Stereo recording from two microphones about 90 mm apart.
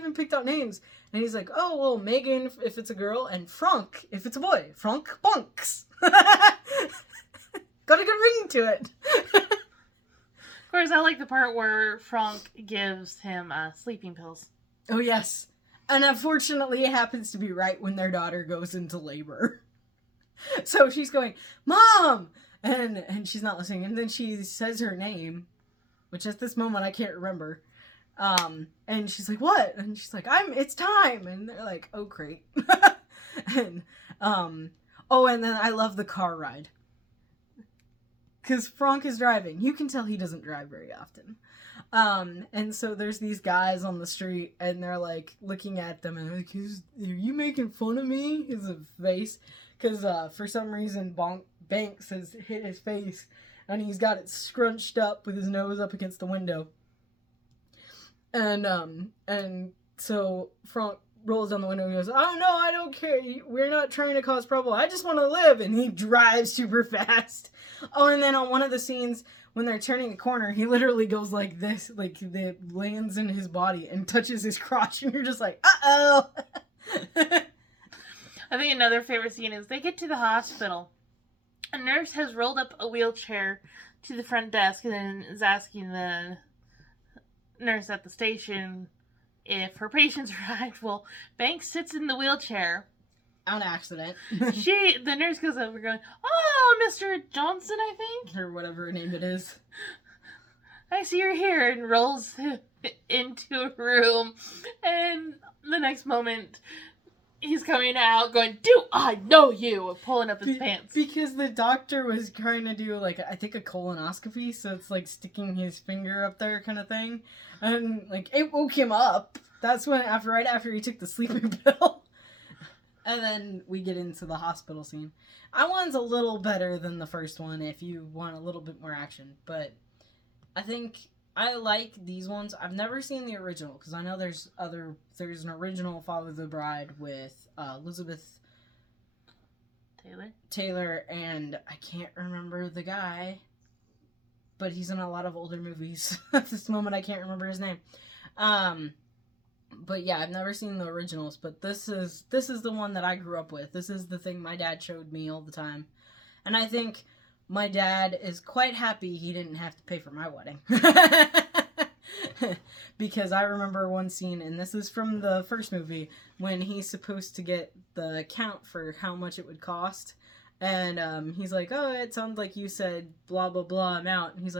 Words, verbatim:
even picked out names. And he's like, oh, well, Megan if it's a girl, and Franck if it's a boy. Franck Bonks. Got a good ring to it. Of course, I like the part where Franck gives him uh, sleeping pills. Oh, yes. And unfortunately, it happens to be right when their daughter goes into labor. So she's going, Mom! And and she's not listening. And then she says her name, which at this moment I can't remember. Um, and she's like, what? And she's like, I'm, it's time. And they're like, oh, great. and, um, oh, and then I love the car ride. Because Franck is driving. You can tell he doesn't drive very often. Um, and so there's these guys on the street, and they're, like, looking at them, and they're like, Is, are you making fun of me? His face. Because, uh, for some reason, Bonk, Banks has hit his face, and he's got it scrunched up with his nose up against the window. And, um, and so Franck rolls down the window and goes, oh, no, I don't care. We're not trying to cause trouble. I just want to live. And he drives super fast. Oh, and then on one of the scenes, when they're turning a corner, he literally goes like this, like, it lands in his body and touches his crotch, and you're just like, uh-oh. I think another favorite scene is they get to the hospital. A nurse has rolled up a wheelchair to the front desk and is asking the nurse at the station if her patient's arrived. Well, Banks sits in the wheelchair. On accident. she, the nurse goes over going, oh, Mister Johnson, I think? Or whatever name it is. I see you're here, and rolls into a room. And the next moment, he's coming out going, do I know you? Pulling up his Be- pants. Because the doctor was trying to do, like, I think a colonoscopy, so it's like sticking his finger up there kind of thing. And, like, it woke him up. That's when, after right after he took the sleeping pill. And then we get into the hospital scene. I one's a little better than the first one if you want a little bit more action. But I think I like these ones. I've never seen the original because I know there's other. There's an original Father of the Bride with uh, Elizabeth Taylor. Taylor and I can't remember the guy, but he's in a lot of older movies. At this moment, I can't remember his name. Um. But yeah, I've never seen the originals, but this is this is the one that I grew up with. This is the thing my dad showed me all the time. And I think my dad is quite happy he didn't have to pay for my wedding. Because I remember one scene, and this is from the first movie, when he's supposed to get the count for how much it would cost. And um, he's like, oh, it sounds like you said blah, blah, blah amount. And he's like,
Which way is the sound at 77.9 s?
20° right (ahead or behind).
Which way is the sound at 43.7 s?
35° left (ahead or behind).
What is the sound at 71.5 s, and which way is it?
Speech, 40° left (ahead or behind).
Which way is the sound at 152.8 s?
45° left (ahead or behind).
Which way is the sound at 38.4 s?
25° left (ahead or behind).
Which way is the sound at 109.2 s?
10° right (ahead or behind).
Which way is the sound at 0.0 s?
40° left (ahead or behind).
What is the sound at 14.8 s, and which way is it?
Speech, 40° left (ahead or behind).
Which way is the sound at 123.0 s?
55° left (ahead or behind).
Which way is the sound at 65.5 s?
40° left (ahead or behind).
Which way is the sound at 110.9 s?
45° left (ahead or behind).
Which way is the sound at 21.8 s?
45° left (ahead or behind).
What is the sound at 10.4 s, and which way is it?
Speech, 20° right (ahead or behind).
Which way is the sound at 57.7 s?
45° left (ahead or behind).